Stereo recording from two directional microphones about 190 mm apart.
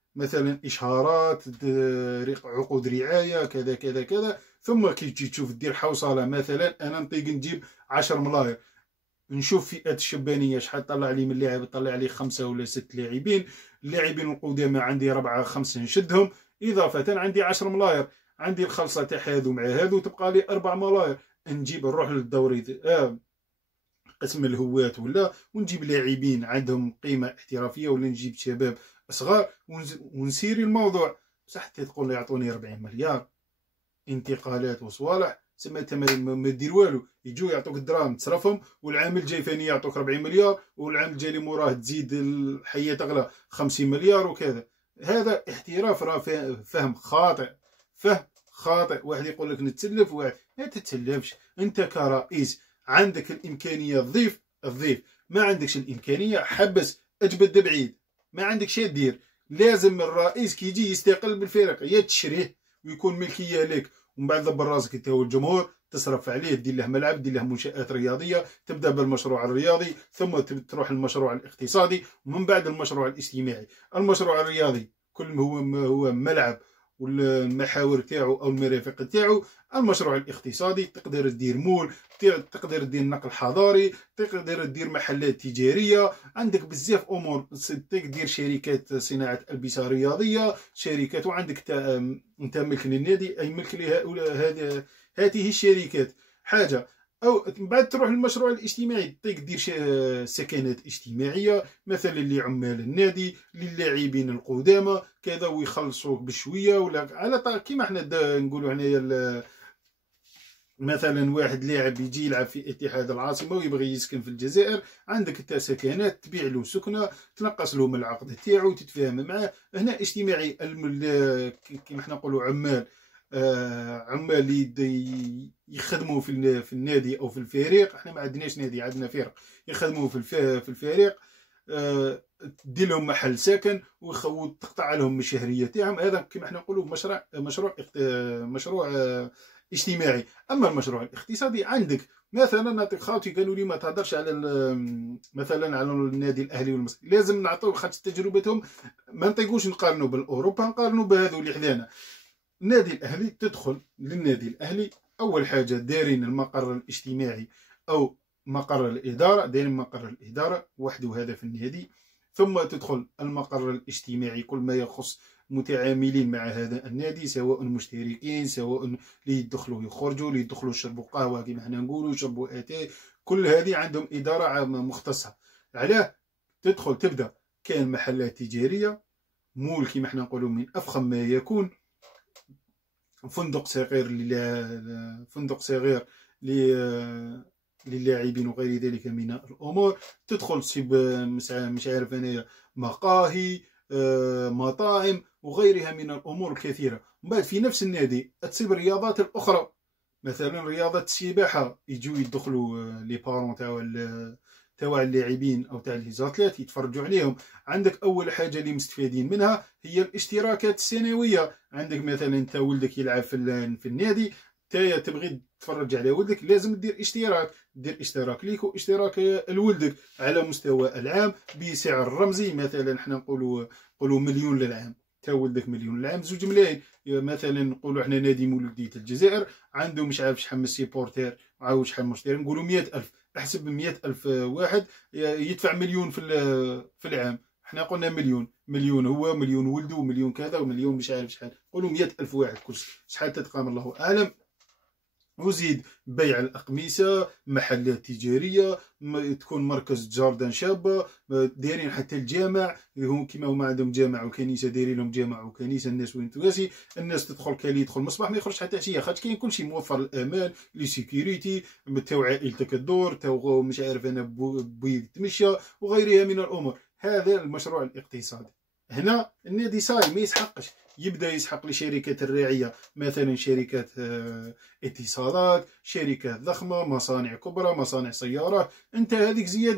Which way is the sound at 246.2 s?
10° left (ahead or behind).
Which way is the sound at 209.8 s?
15° left (ahead or behind).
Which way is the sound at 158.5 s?
10° left (ahead or behind).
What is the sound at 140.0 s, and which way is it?
Speech, 15° left (ahead or behind).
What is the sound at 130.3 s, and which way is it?
Speech, 15° left (ahead or behind).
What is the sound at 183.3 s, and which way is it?
A man's voice, 15° left (ahead or behind).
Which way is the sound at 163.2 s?
15° left (ahead or behind).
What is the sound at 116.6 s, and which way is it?
Speech, 15° left (ahead or behind).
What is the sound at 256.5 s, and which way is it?
Speech, 15° left (ahead or behind).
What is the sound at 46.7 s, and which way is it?
Speech, 15° left (ahead or behind).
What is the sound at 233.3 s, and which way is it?
Speech, 10° left (ahead or behind).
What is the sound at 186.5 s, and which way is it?
Speech, 15° left (ahead or behind).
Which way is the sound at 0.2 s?
15° left (ahead or behind).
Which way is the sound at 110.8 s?
15° left (ahead or behind).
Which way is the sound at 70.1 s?
15° left (ahead or behind).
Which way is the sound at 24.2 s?
15° left (ahead or behind).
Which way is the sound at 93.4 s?
15° left (ahead or behind).